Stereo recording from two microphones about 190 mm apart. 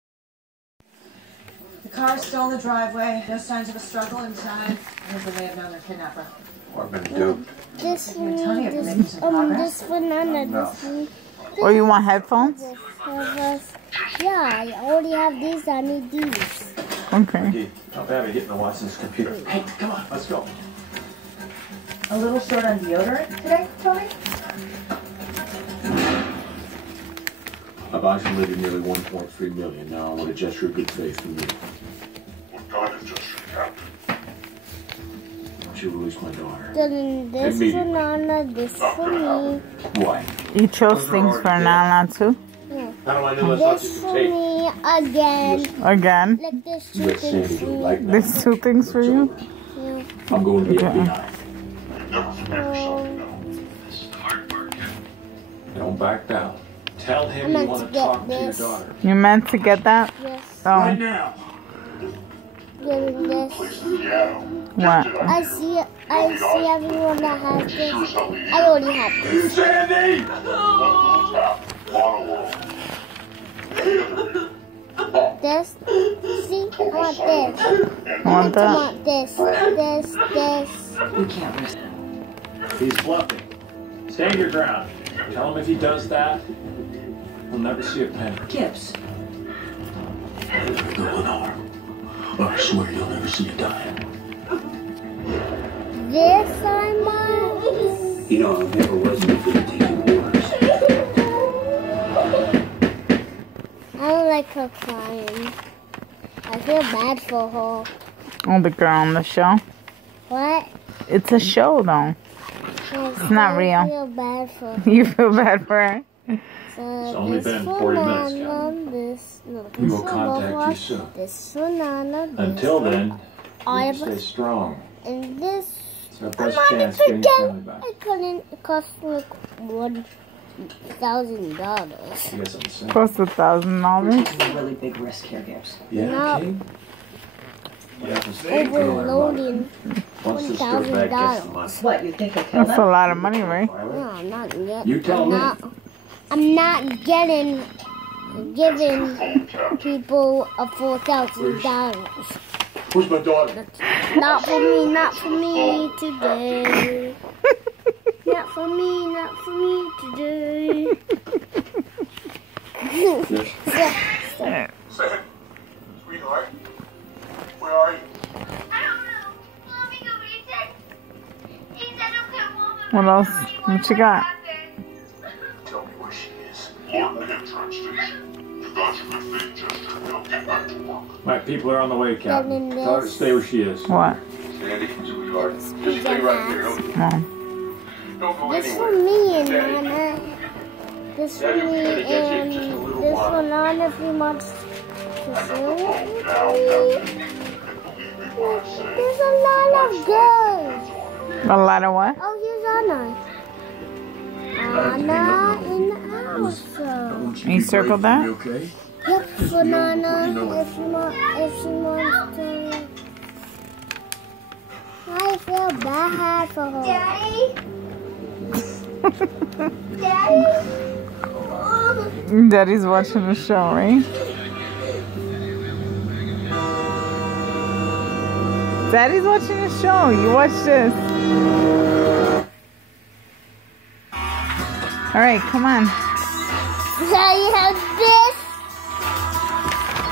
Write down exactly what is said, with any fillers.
The car's still in the driveway. No signs of a struggle inside. I think they may have known their kidnapper. Or been duped. This one, this, um, this banana, this one. Oh, you want headphones? Yeah, I already have these. I need these. Okay. How bad are you getting to watch this computer? Hey, come on, let's go. A little short on deodorant today, Tony? I've isolated nearly one point three million. Now I want to gesture of good faith from you. What kind of gesture, Captain? You release my daughter. Then this for Nana, this for me. Why? You chose things for Nana too? Yeah. How do I know that's this for me again. Again? Like this two things for me. Like this two things for you? Yeah. I'm going to be okay. Behind. You never forget yourself, you know. This is the hard part, Captain. Don't back down. Tell him you want to talk to your daughter. You meant to get that? Yes. Oh. Right now. Getting this. What? I see I see everyone that has this. I already have this. Sandy! This. See? I want this. I want that? I want this. This. This. We can't risk it. He's bluffing. Stand your ground. Tell him if he does that, we'll never see a penny. Gibbs. Go unarmed. Or I swear you'll never see a dime. This I must. You know, I never was good at taking orders. I don't like her crying. I feel bad for her. Oh, the girl on the show? What? It's a show, though. It's not real. I feel bad for her. You feel bad for her? So it's only been forty minutes, Captain. This, no, we will contact you soon. This banana, this Until then, you stay strong. And this, it's our best chance getting your family back. It couldn't cost like one thousand dollars. Cost a thousand dollars. This is a really big risk here, Gibbs. Yeah, no. Okay. What happens to overloading one thousand dollars. What you think I killed That's them? A lot of money, right? No, I'm not getting. You tell me. I'm not getting, giving people a four thousand dollars. Who's my daughter? Not for me, not for me today. Not for me, not for me today. Say, sweetheart, where are you? I don't know. Mommy, nobody said. He said, okay, Mom. What else? What you got? Lord Pintron Station. You got your good faith gesture, and I'll get back to work. My people are on the way, Captain. Tell her to stay where she is. What? Sandy, sweetheart, just stay right here. Don't, don't go this anywhere. For me and Nana. This for me and this for Nana if he wants to see. There's a lot of girls. A lot of what? Oh, here's Anna. Anna in the house. Can you circle that? Okay? Yep, for Nana, if she, want, if she wants to. I feel bad for her. Daddy? Daddy? Daddy's watching the show, right? Daddy's watching the show. You watch this. All right, come on. Daddy has this.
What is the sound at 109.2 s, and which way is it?
A woman's voice, 10° right (ahead or behind).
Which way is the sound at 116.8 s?
20° left (ahead or behind).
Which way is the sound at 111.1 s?
10° right (ahead or behind).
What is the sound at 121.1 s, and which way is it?
Speech, 35° left (ahead or behind).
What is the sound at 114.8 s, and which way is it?
A woman's voice, 5° right (ahead or behind).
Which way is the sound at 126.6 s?
35° left (ahead or behind).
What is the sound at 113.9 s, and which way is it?
A child's voice, 20° left (ahead or behind).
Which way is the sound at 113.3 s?
10° right (ahead or behind).